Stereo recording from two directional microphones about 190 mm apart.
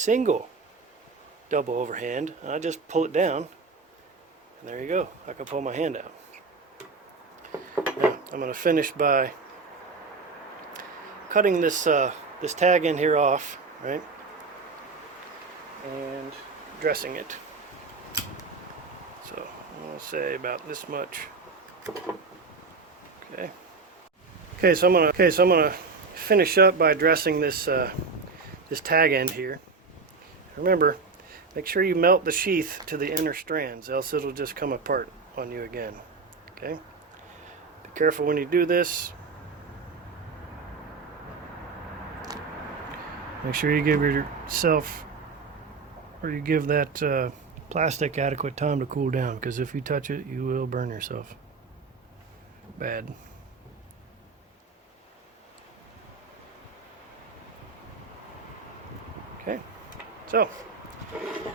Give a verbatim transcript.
single double overhand. I just pull it down, and there you go. I can pull my hand out. Now, I'm going to finish by cutting this uh, this tag in here off, right, and dressing it. So I'm going to say about this much. Okay. Okay, so I'm gonna okay, so I'm gonna finish up by dressing this uh, this tag end here. Remember, make sure you melt the sheath to the inner strands, else it'll just come apart on you again. Okay. Be careful when you do this. Make sure you give yourself, or you give that uh, plastic adequate time to cool down, because if you touch it, you will burn yourself bad. Okay, so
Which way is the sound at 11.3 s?
45° right (ahead or behind).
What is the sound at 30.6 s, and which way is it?
Speech, 50° right (ahead or behind).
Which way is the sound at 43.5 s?
50° right (ahead or behind).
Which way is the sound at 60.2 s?
55° right (ahead or behind).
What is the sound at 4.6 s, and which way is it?
Speech, 40° right (ahead or behind).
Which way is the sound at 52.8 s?
45° right (ahead or behind).